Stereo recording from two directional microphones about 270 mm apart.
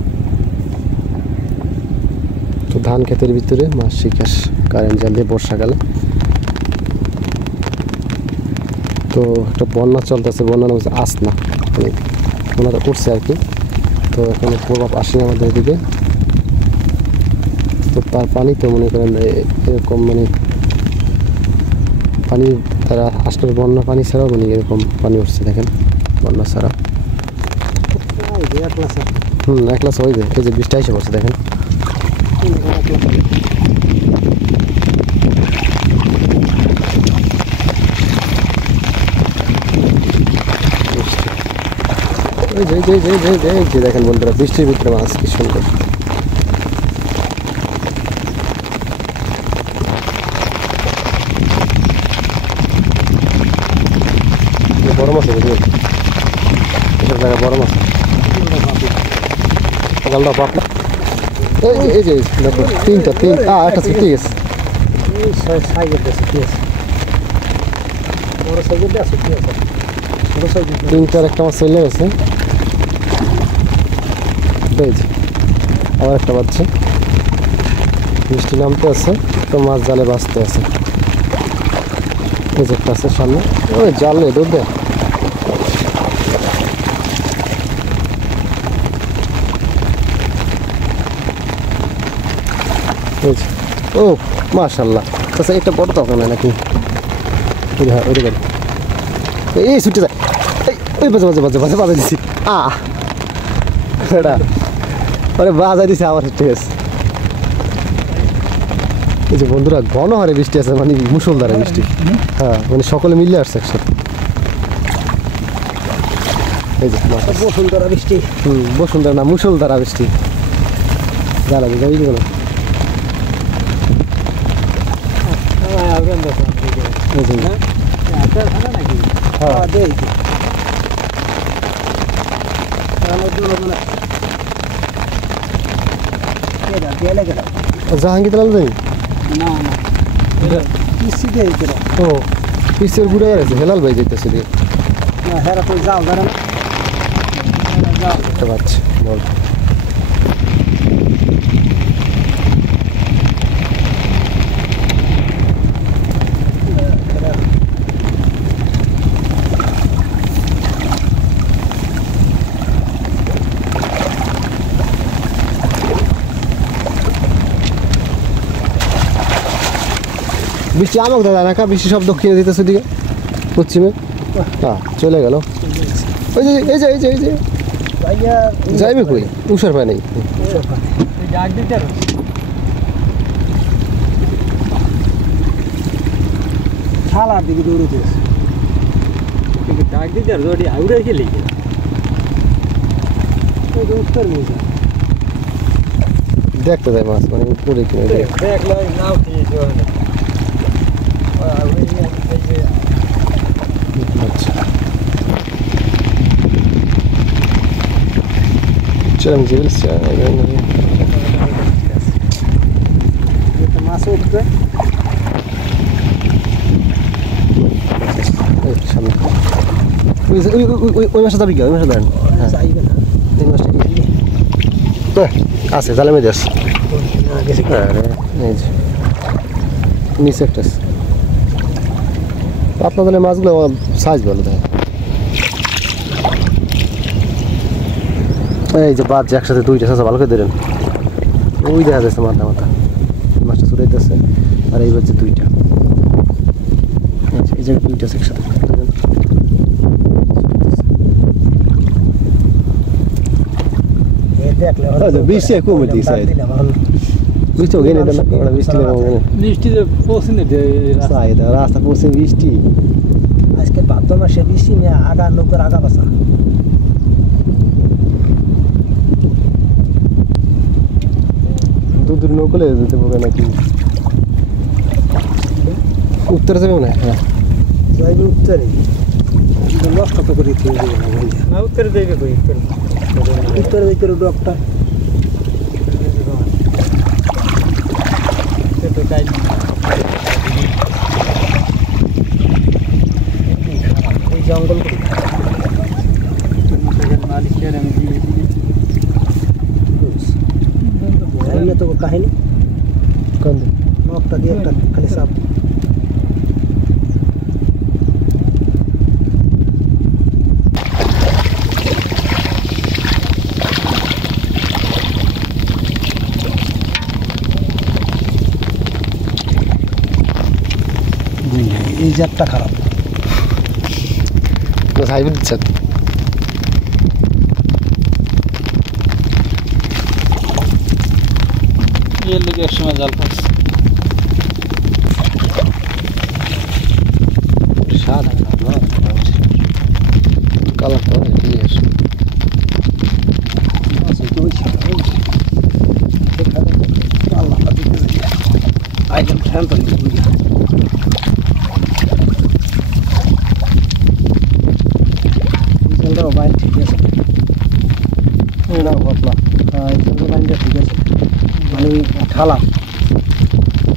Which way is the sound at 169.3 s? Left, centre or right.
Centre.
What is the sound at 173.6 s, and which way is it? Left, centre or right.
Speech, centre.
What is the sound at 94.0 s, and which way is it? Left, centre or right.
Speech, centre.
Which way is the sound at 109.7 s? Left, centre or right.
Centre.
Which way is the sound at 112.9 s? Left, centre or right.
Centre.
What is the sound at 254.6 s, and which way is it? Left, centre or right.
Speech, centre.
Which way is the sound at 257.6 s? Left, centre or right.
Centre.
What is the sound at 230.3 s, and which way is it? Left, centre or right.
Speech, centre.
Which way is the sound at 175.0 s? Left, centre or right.
Right.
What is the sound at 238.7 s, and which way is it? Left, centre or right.
Speech, centre.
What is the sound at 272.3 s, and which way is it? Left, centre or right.
Speech, centre.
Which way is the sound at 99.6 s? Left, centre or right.
Centre.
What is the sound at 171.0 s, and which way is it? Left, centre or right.
Speech, centre.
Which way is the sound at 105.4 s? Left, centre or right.
Centre.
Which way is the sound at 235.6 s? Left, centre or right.
Centre.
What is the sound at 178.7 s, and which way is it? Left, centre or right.
Speech, centre.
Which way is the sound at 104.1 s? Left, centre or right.
Centre.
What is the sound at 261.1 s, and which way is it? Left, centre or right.
Speech, centre.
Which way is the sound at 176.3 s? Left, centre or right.
Centre.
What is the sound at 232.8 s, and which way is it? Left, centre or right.
Speech, centre.